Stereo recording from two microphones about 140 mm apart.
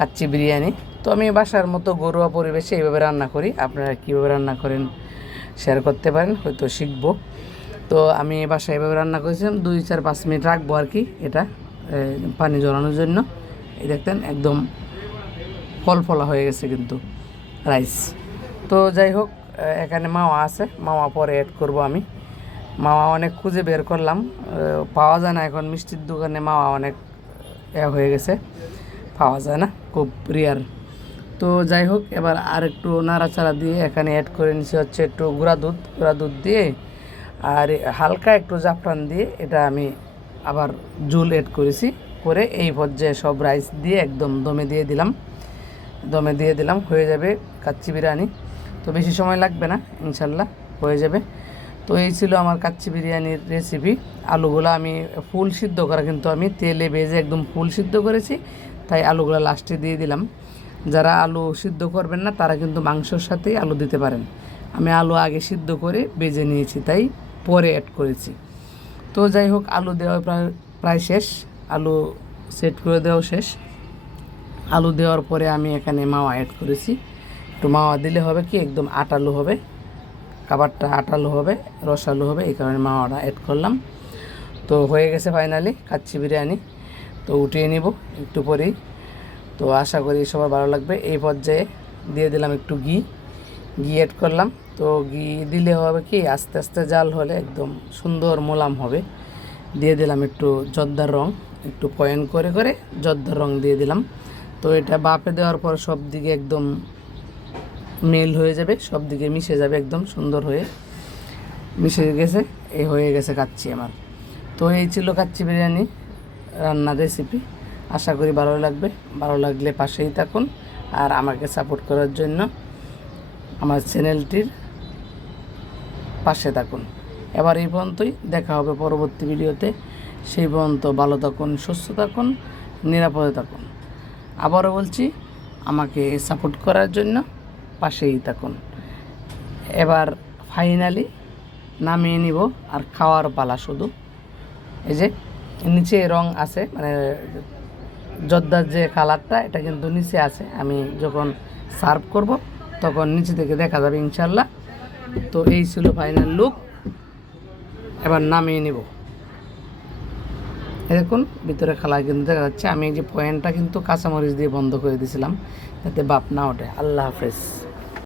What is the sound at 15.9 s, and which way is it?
Speech, 5° left (ahead or behind).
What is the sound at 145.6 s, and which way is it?
Speech, 5° left (ahead or behind).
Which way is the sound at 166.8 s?
15° left (ahead or behind).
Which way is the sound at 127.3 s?
5° left (ahead or behind).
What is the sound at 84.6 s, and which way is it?
Speech, 10° left (ahead or behind).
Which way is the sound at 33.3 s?
10° left (ahead or behind).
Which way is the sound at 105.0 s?
20° left (ahead or behind).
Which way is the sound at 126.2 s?
15° left (ahead or behind).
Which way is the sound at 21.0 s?
10° left (ahead or behind).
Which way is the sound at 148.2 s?
10° left (ahead or behind).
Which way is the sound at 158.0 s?
5° left (ahead or behind).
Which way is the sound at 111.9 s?
10° left (ahead or behind).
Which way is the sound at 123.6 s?
15° left (ahead or behind).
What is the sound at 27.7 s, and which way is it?
A woman's voice, 15° left (ahead or behind).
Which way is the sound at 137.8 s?
10° left (ahead or behind).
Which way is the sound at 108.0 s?
20° left (ahead or behind).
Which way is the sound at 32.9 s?
Centre (ahead or behind).